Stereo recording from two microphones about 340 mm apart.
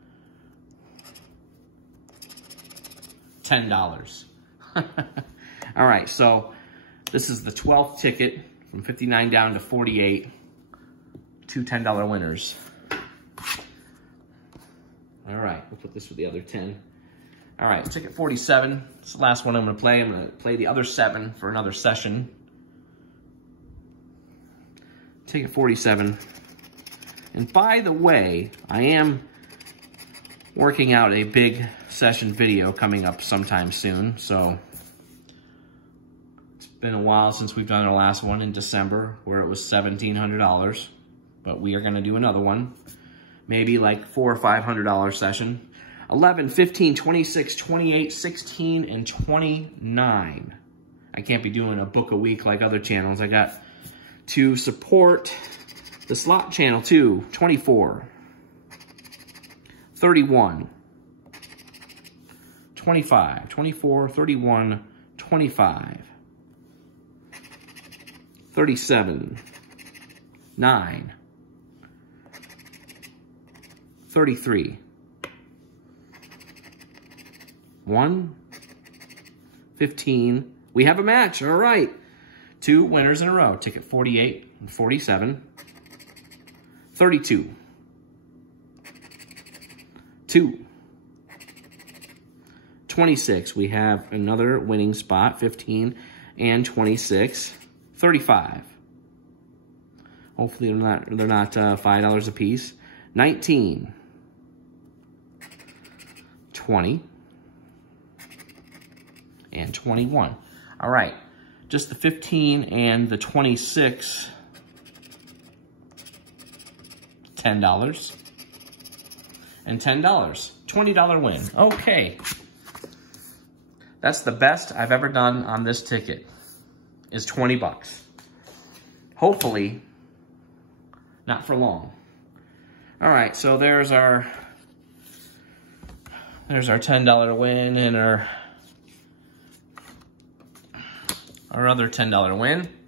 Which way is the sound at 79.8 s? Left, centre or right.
Right.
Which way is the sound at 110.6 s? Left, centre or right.
Centre.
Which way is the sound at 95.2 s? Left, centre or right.
Right.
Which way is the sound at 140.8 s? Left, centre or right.
Centre.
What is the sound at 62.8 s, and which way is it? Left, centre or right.
Speech, right.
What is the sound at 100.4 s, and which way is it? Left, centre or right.
Speech, right.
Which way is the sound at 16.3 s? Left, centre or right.
Right.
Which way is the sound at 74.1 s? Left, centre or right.
Right.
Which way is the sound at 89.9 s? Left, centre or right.
Right.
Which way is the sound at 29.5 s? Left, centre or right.
Centre.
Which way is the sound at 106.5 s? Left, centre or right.
Right.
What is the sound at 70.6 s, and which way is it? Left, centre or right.
Speech, right.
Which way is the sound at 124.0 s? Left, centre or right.
Centre.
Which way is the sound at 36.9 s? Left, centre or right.
Right.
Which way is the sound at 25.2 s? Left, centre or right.
Right.